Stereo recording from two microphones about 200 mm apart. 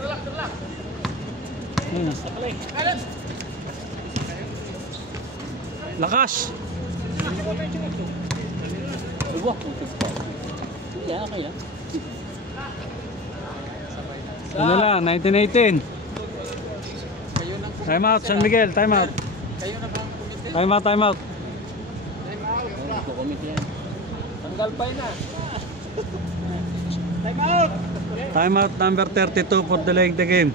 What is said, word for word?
Hmm. Lakas. Ano lang, nineteen eighteen. Time out, San Miguel, time out. Time out, time out. Tanggal pa na. Time out. Time out number thirty-two for delaying the game.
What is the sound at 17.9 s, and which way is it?
Speech, 50° left (ahead or behind).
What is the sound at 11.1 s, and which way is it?
Speech, 30° right (ahead or behind).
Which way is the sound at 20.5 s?
30° left (ahead or behind).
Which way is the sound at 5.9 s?
45° right (ahead or behind).